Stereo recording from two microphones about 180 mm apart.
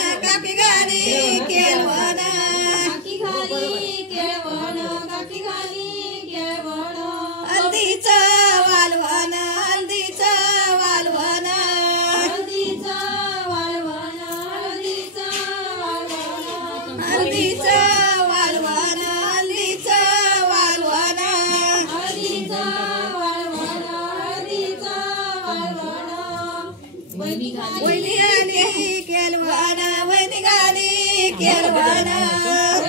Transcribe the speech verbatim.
काकी घाली केळवण काकी घाली केळवण काकी घाली केळवण हल्दीचं वालवण हल्दीचं वालवण हल्दीचं वालवण हल्दीचं वालवण हल्दीचं वालवण हल्दीचं वालवण हल्दीचं वालवण हल्दीचं वालवण वहिनी आली केळवण वहिनी घाली केळवण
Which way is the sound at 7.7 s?
65° right (ahead or behind).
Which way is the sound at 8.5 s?
40° right (ahead or behind).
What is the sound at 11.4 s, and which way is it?
Child singing, 40° right (ahead or behind).